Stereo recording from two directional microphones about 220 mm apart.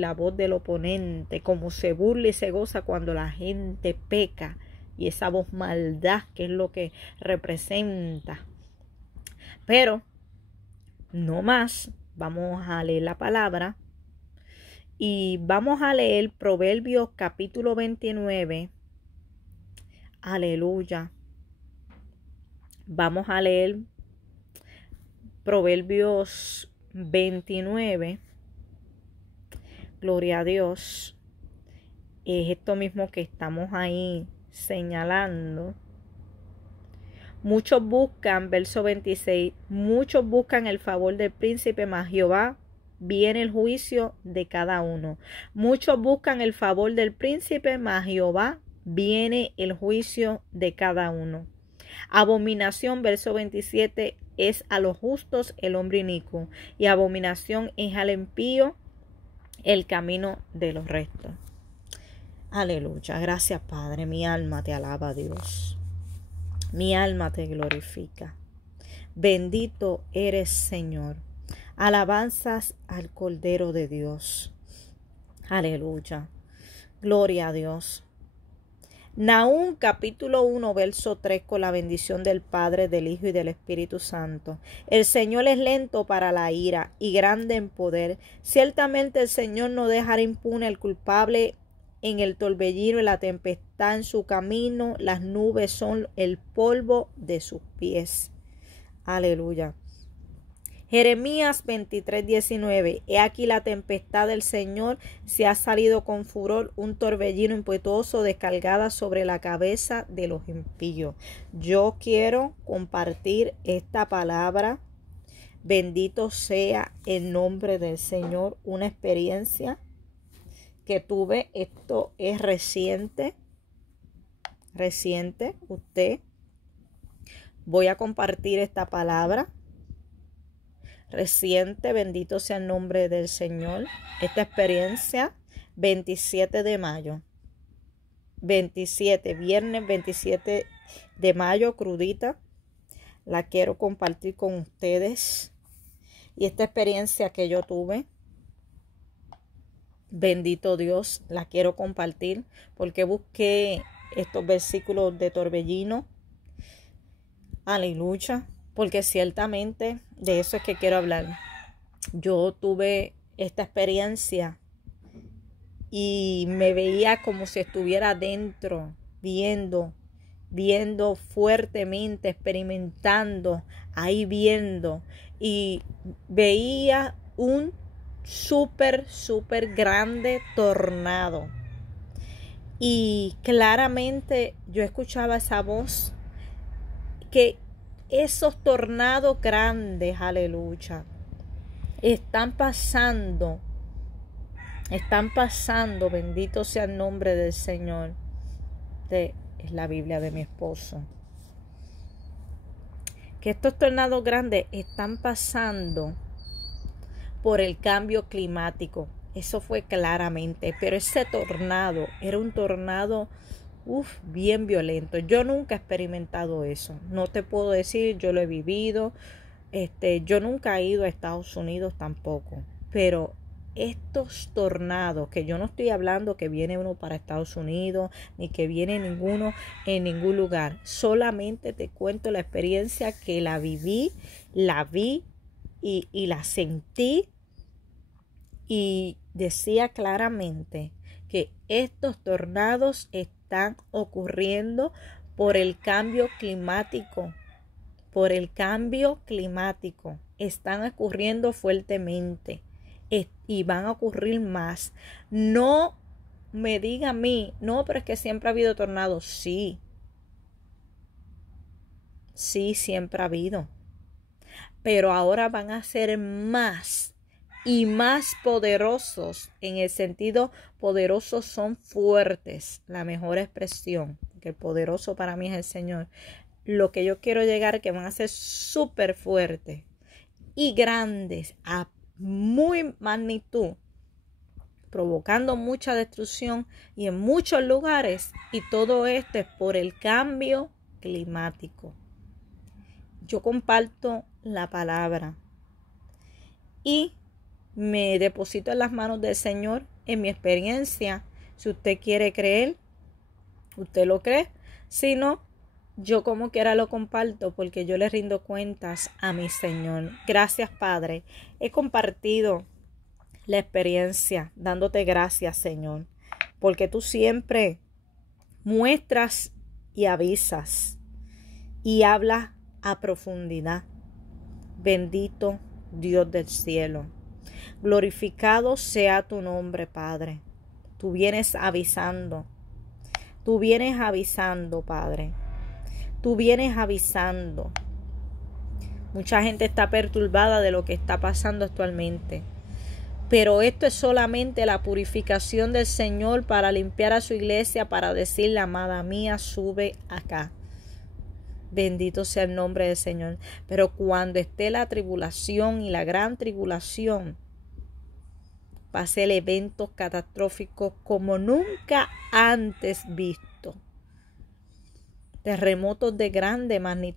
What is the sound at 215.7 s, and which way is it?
Speech, centre (ahead or behind).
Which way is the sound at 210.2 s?
Centre (ahead or behind).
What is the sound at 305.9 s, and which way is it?
Speech, 5° right (ahead or behind).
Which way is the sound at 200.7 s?
10° right (ahead or behind).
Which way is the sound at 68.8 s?
30° right (ahead or behind).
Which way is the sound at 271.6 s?
5° right (ahead or behind).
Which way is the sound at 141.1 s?
25° right (ahead or behind).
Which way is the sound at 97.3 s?
10° left (ahead or behind).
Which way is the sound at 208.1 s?
Centre (ahead or behind).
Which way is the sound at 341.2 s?
Centre (ahead or behind).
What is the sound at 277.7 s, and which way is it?
Speech, centre (ahead or behind).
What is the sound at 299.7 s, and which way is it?
A woman's voice, 45° right (ahead or behind).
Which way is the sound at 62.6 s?
Centre (ahead or behind).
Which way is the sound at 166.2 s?
5° left (ahead or behind).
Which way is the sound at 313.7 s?
5° left (ahead or behind).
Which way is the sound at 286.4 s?
45° right (ahead or behind).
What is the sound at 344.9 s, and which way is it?
Speech, centre (ahead or behind).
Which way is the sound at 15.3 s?
5° right (ahead or behind).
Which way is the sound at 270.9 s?
45° right (ahead or behind).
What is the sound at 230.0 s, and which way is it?
Speech, centre (ahead or behind).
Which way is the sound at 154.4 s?
5° left (ahead or behind).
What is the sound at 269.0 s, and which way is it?
Speech, centre (ahead or behind).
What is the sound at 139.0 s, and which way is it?
Speech, 25° right (ahead or behind).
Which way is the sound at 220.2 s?
Centre (ahead or behind).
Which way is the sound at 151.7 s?
5° left (ahead or behind).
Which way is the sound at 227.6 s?
30° left (ahead or behind).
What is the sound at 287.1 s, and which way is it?
Speech, centre (ahead or behind).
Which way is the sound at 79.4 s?
Centre (ahead or behind).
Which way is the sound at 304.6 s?
Centre (ahead or behind).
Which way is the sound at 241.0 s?
40° right (ahead or behind).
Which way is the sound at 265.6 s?
5° right (ahead or behind).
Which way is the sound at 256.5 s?
Centre (ahead or behind).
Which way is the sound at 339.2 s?
35° right (ahead or behind).